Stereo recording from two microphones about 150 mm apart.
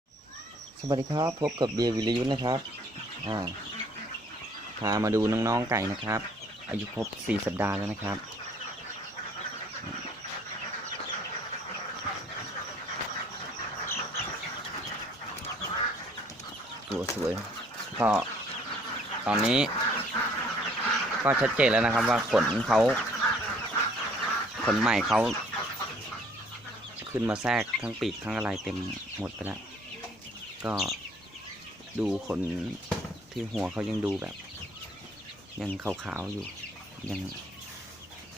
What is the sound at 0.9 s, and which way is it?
Speech, 25° right (ahead or behind).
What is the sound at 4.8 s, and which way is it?
Speech, 20° right (ahead or behind).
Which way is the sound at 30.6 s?
5° right (ahead or behind).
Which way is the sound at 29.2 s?
15° right (ahead or behind).